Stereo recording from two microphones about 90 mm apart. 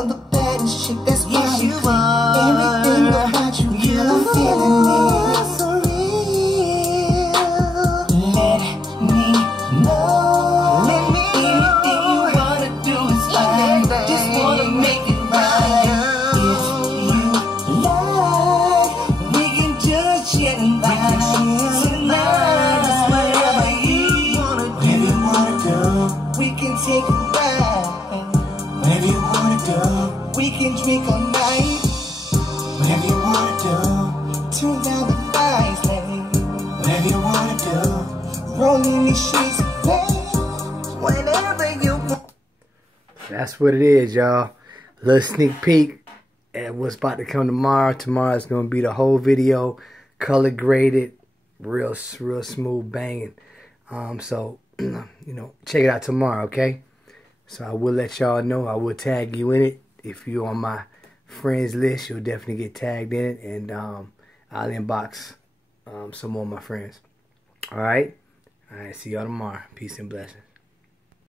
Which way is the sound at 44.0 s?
45° right (ahead or behind).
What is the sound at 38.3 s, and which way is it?
Music, 35° right (ahead or behind).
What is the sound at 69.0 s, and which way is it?
Speech, 5° right (ahead or behind).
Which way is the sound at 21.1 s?
45° right (ahead or behind).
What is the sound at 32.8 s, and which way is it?
Music, 45° right (ahead or behind).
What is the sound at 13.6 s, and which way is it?
Music, 50° right (ahead or behind).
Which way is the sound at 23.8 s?
45° right (ahead or behind).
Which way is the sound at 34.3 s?
35° right (ahead or behind).